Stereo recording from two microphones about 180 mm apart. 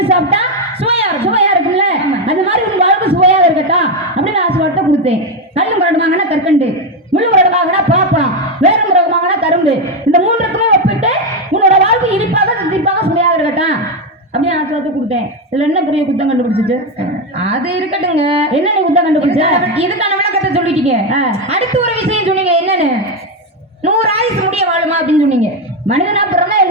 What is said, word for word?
சாப்பிட்டா சுவையா சுவையா இருக்கும்ல, அது மாதிரி உன் வாழ்க்கை சுவையா இருக்கட்டா அப்படின்னு ஆசீர்வாதத்தை கொடுத்தேன். கண்ணு முரடமாங்கன்னா கற்கண்டு, முள்ளு முரடமாகனா பாப்பம், வேற முரடமாகனா கரும்பு, இந்த மூன்றுக்குமே ஒப்பிட்டு உன்னோட வாழ்க்கை இனிப்பாக திப்பாக சுவையாக இருக்கட்டும் அப்படின்னு ஆசீர்வாதத்தை கொடுத்தேன். இதுல என்ன பெரிய குத்தம் கண்டுபிடிச்சிட்டு? அது இருக்கட்டுங்க, என்ன நீ குத்தம் கண்டுபிடிச்ச? இதுக்கான விளக்கத்தை சொல்லிட்டீங்க. அடுத்து ஒரு விஷயம் சொன்னீங்க, என்னன்னு நூறு ஆயுசு முடிய வாழுமா அப்படின்னு சொன்னீங்க. மனிதனா பிறந்தா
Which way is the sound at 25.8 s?
35° right (ahead or behind).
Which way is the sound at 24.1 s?
35° right (ahead or behind).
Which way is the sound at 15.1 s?
35° right (ahead or behind).